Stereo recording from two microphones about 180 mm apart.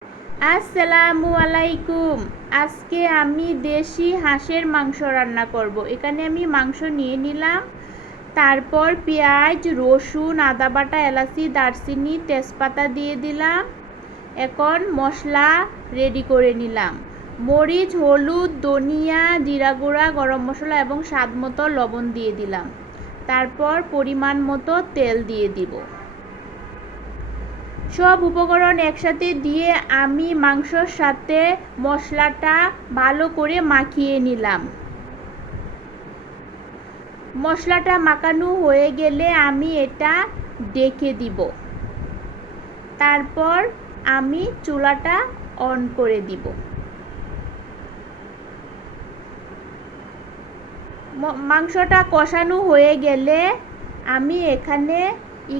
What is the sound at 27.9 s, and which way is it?
A woman's voice, 5° right (ahead or behind).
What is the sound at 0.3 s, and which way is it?
A woman's voice, 5° right (ahead or behind).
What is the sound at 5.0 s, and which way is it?
A woman's voice, 10° right (ahead or behind).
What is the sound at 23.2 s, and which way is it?
A woman's voice, 5° right (ahead or behind).